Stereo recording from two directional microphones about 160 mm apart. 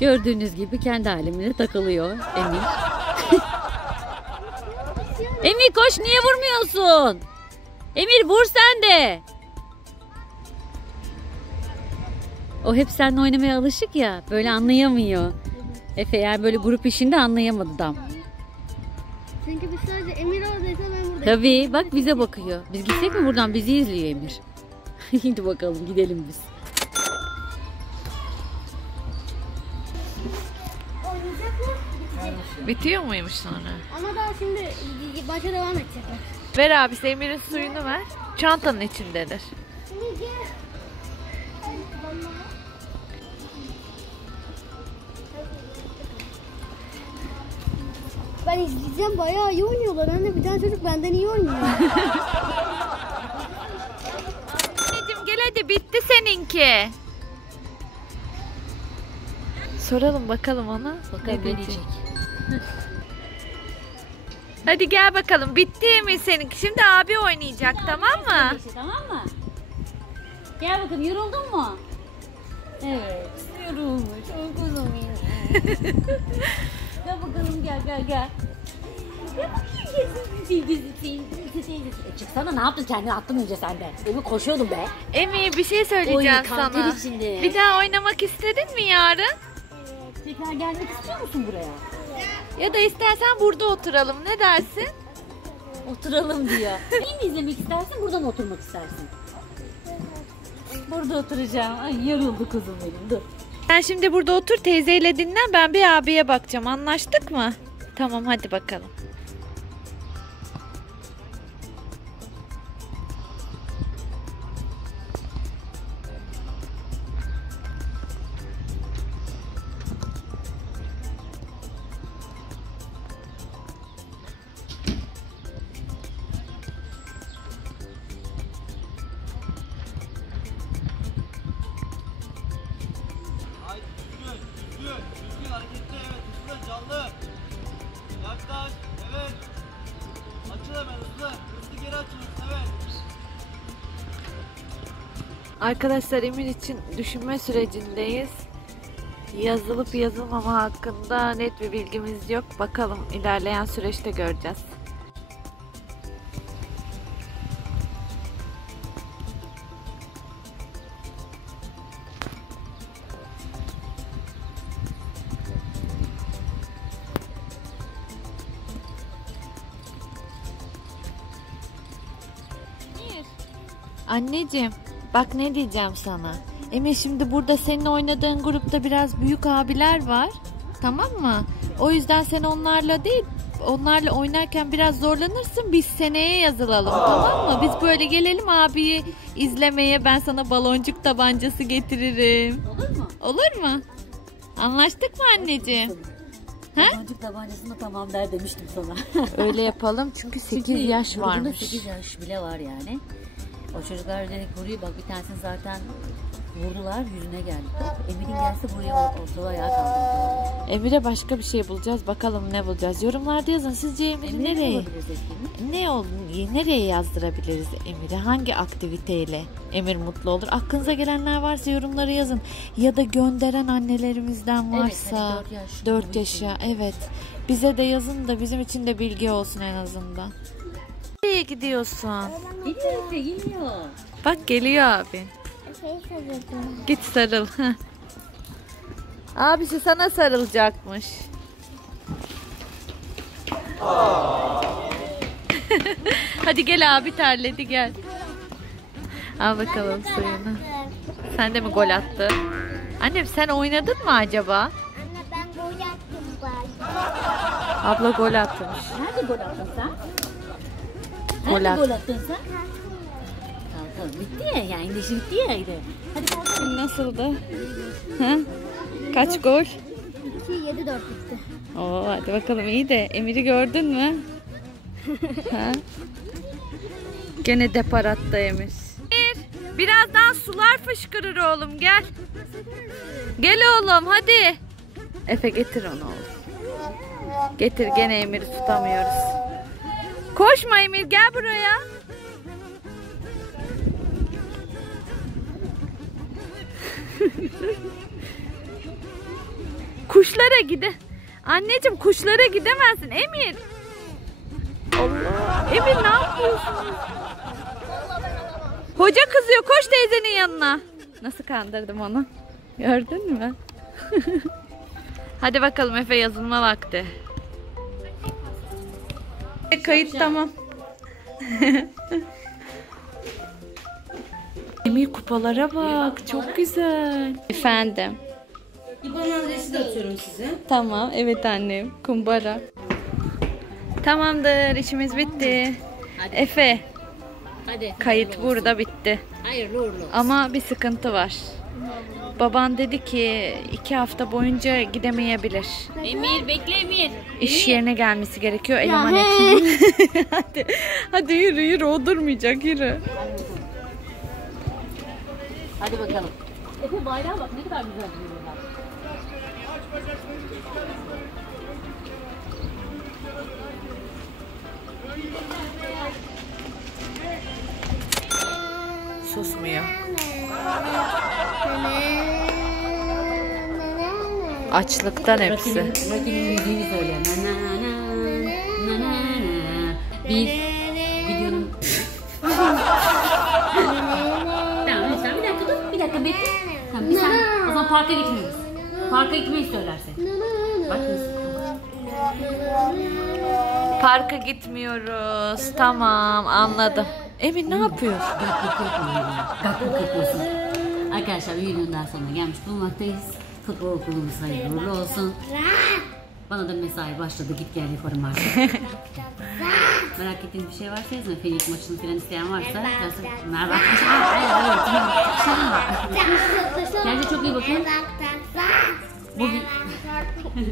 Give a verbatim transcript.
Gördüğünüz gibi kendi halimine takılıyor Emir. Emir koş, niye vurmuyorsun? Emir vur sen de. O hep seninle oynamaya alışık ya, böyle anlayamıyor. Efe yani böyle grup işinde anlayamadı Dam. Çünkü biz sadece Emir oradaysa ben buradayım. Tabii bak bize bakıyor. Biz gitsek mi buradan, bizi izliyor Emir. Hadi bakalım gidelim biz. Bitiyor muymuş sonra? Ama daha şimdi başa devam edecekler. Ver abi, Emir'in suyunu ver. Çantanın içindedir. Ben izleyeceğim, bayağı iyi oynuyorlar. Anne bir tane çocuk benden iyi oynuyor. Anneciğim gel hadi, bitti seninki. Soralım bakalım ona. Bakalım ne diyecek. Hadi gel bakalım, bitti mi seninki? Şimdi abi oynayacak, şimdi tamam mı? Tamam mı? Gel bakalım, yoruldun mu? Evet, yorulmuş. Çok uzun. Gel bakalım, gel gel gel. Gel bakayım. Çıksana, ne yaptın, kendini attın önce sen de. Emir koşuyordun be. Emir bir şey söyleyeceğim Oy, sana. Içinde. Bir daha oynamak istedin mi yarın? Tekrar gelmek istiyor musun buraya? Ya da istersen burada oturalım, ne dersin? Oturalım diyor. Neyi mi izlemek istersin, burada mı oturmak istersin? Burada oturacağım. Ay yoruldu kuzum benim, dur. Sen şimdi burada otur, teyzeyle dinlen, ben bir abiye bakacağım, anlaştık mı? Tamam hadi bakalım. Yaklaş, evet. Açıl hemen, hızlı. Hızlı geri açılın, evet. Arkadaşlar Emir için düşünme sürecindeyiz. Yazılıp yazılmama hakkında net bir bilgimiz yok. Bakalım ilerleyen süreçte göreceğiz. Anneciğim bak ne diyeceğim sana. Emir şimdi burada senin oynadığın grupta biraz büyük abiler var. Tamam mı? O yüzden sen onlarla değil, onlarla oynarken biraz zorlanırsın. Biz seneye yazılalım, tamam mı? Biz böyle gelelim abiyi izlemeye. Ben sana baloncuk tabancası getiririm. Olur mu? Olur mu? Anlaştık mı anneciğim? Baloncuk tabancasını tamam der demiştim sana. Öyle yapalım çünkü sekiz yaş varmış. sekiz yaş bile var yani. O çocuklar dedik burayı, bak bir tanesini zaten vurdular, yüzüne geldi. Emir'in gelse buraya ortalığı ayağa kaldırdı. Emir'e başka bir şey bulacağız, bakalım ne bulacağız. Yorumlarda yazın, sizce Emir'i nereye ne ol nereye yazdırabiliriz Emir'i? Hangi aktiviteyle Emir mutlu olur? Aklınıza gelenler varsa yorumlara yazın. Ya da gönderen annelerimizden varsa. Evet, dört yaşa. Evet. Bize de yazın da bizim için de bilgi olsun en azından. Nereye gidiyorsun? Bak geliyor abi. Git sarıl. Abisi sana sarılacakmış. Hadi gel abi, terledi, gel. Al bakalım suyunu. Sen de mi gol attın? Annem sen oynadın mı acaba? Anne ben gol attım bari. Abla gol atmış. Nerede gol attın sen? Nerede gol, gol attın sen? Bitti ya yani, işi bitti ya. Hadi bakalım nasıldı? Ha? Kaç gol? iki yedi dört bitti. Oo, hadi bakalım, iyi de Emir'i gördün mü? Ha? Gene depar attı Emir. Birazdan sular fışkırır oğlum, gel. Gel oğlum hadi. Efe getir onu oğlum. Getir, gene Emir'i tutamıyoruz. Koşma Emir, gel buraya. Kuşlara gide. Anneciğim kuşlara gidemezsin Emir. Allah. Emir ne yapıyorsun? Hoca kızıyor, koş teyzenin yanına. Nasıl kandırdım onu? Gördün mü? Hadi bakalım Efe, yazılma vakti. Kayıt tamam. Emir kupalara bak, çok güzel. Efendim. İban adresi de atıyorum size. Tamam, evet annem. Kumbara. Tamamdır, işimiz bitti. Hadi. Efe. Hadi. Kayıt burada bitti. Hayırlı uğurlu olsun. Ama bir sıkıntı var. Baban dedi ki iki hafta boyunca gidemeyebilir. Emir bekle Emir. İş Emir. Yerine gelmesi gerekiyor. Eleman ekmeği. hadi, hadi yürü yürü, o durmayacak, yürü. Hadi bakalım. Efe bayrağa bak, ne kadar güzel duruyorlar. Susmuyor. Açlıktan hepsi. Rocky'nin müziğini söyle. Bir videonun. Tamam, sen bir dakika dur, bir dakika bekle. Tamam, bir sen, o zaman parka gitmiyoruz. Parka gitmeyi söylersin. Bak nasıl. Parka gitmiyoruz. Tamam, anladım. Emir ne yapıyorsun? Kalkıp yapıyorsun. Arkadaşlar bir videonun daha sonuna gelmiş bulunmaktayız. Futbol okulumuz hayırlı olsun. Bana da mesai başladı, git gel yaparım artık. Merak ettiğiniz bir şey varsa yazın. Fenik maçını falan isteyen varsa merhaba. Kendinize çok iyi bakın. Bugün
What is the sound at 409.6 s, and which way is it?
Music, 45° left (ahead or behind).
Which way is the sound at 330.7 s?
30° left (ahead or behind).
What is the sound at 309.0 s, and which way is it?
Speech, 5° left (ahead or behind).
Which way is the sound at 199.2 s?
20° left (ahead or behind).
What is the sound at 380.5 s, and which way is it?
Music, 45° left (ahead or behind).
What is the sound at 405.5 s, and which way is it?
A child's voice, 45° left (ahead or behind).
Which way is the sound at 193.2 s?
55° left (ahead or behind).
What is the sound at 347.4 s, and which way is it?
Speech, centre (ahead or behind).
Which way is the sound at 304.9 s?
Centre (ahead or behind).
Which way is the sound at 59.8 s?
15° right (ahead or behind).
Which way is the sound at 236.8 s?
10° right (ahead or behind).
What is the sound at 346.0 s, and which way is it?
Speech, 35° left (ahead or behind).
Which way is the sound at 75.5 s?
5° right (ahead or behind).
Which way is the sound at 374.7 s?
25° left (ahead or behind).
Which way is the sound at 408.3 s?
10° right (ahead or behind).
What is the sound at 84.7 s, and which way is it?
Speech, centre (ahead or behind).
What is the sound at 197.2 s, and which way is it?
Music, 20° left (ahead or behind).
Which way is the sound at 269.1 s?
40° left (ahead or behind).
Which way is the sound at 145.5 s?
Centre (ahead or behind).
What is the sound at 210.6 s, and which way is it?
Speech, 30° left (ahead or behind).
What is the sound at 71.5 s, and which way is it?
Speech, 30° right (ahead or behind).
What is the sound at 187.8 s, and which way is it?
Speech, 55° left (ahead or behind).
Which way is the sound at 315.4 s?
Centre (ahead or behind).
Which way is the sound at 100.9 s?
20° left (ahead or behind).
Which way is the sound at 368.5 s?
40° left (ahead or behind).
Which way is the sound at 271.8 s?
40° left (ahead or behind).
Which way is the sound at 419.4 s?
40° left (ahead or behind).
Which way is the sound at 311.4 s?
15° right (ahead or behind).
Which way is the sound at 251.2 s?
5° left (ahead or behind).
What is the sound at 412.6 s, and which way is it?
A woman's voice, 45° left (ahead or behind).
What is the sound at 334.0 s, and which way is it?
A woman's voice, 5° left (ahead or behind).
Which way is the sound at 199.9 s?
20° left (ahead or behind).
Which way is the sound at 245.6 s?
5° right (ahead or behind).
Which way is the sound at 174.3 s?
30° left (ahead or behind).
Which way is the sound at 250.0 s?
40° left (ahead or behind).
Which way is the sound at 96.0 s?
25° left (ahead or behind).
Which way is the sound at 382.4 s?
Centre (ahead or behind).